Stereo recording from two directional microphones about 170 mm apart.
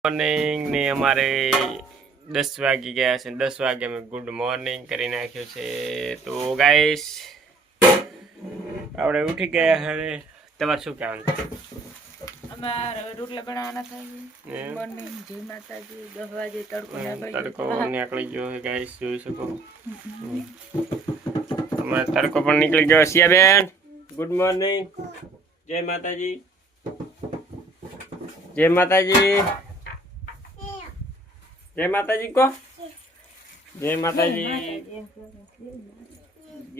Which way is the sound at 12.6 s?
35° left (ahead or behind).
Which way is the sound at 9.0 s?
5° right (ahead or behind).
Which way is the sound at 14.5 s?
10° right (ahead or behind).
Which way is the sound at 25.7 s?
40° left (ahead or behind).